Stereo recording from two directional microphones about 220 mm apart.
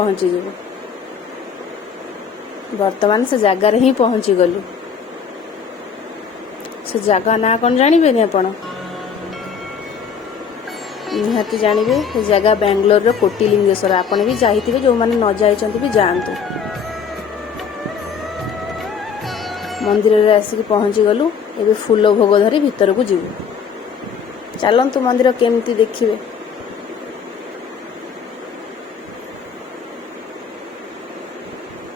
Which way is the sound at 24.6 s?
20° left (ahead or behind).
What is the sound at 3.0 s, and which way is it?
A woman's voice, 25° left (ahead or behind).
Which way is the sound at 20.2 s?
25° left (ahead or behind).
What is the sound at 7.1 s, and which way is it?
A woman's voice, 30° left (ahead or behind).